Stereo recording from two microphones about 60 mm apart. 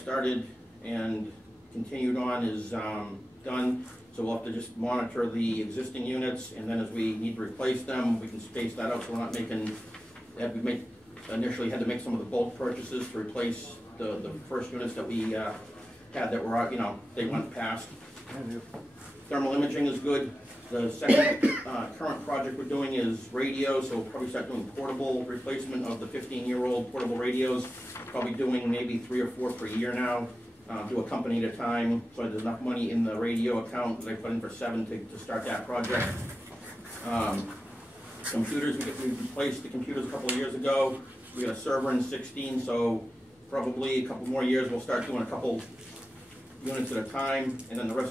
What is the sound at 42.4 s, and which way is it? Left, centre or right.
A man's voice, centre.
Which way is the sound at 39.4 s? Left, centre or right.
Centre.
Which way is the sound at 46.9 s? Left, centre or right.
Left.